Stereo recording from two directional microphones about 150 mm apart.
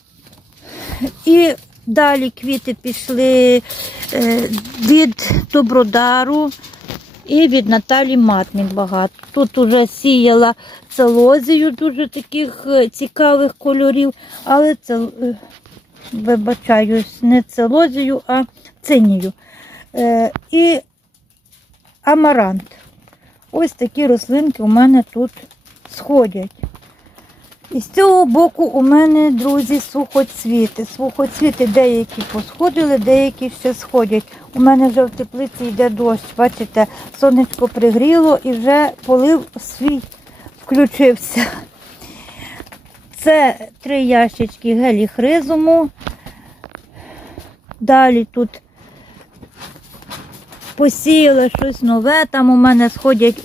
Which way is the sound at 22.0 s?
20° left (ahead or behind).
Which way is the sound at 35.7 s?
10° left (ahead or behind).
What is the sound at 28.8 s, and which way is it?
Speech, 20° left (ahead or behind).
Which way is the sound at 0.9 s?
10° left (ahead or behind).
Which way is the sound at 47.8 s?
10° left (ahead or behind).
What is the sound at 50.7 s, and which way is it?
Speech, 45° left (ahead or behind).